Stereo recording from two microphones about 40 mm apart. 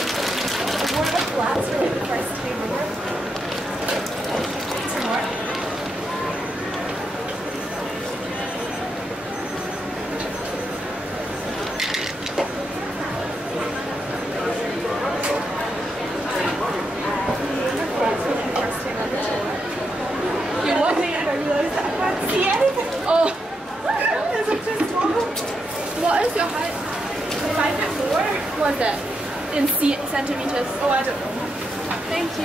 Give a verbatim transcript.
One of the flats are like the price to be bigger. Some more. You what? I realized I can't see anything. Oh. Because I'm too small. What is your height? Five foot four. What is that? In centimeters? Oh, I don't know. Thank you.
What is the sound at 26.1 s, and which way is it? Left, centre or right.
Chatter, right.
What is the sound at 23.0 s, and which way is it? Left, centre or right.
Chatter, right.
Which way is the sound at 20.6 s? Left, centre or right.
Centre.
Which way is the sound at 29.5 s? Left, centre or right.
Right.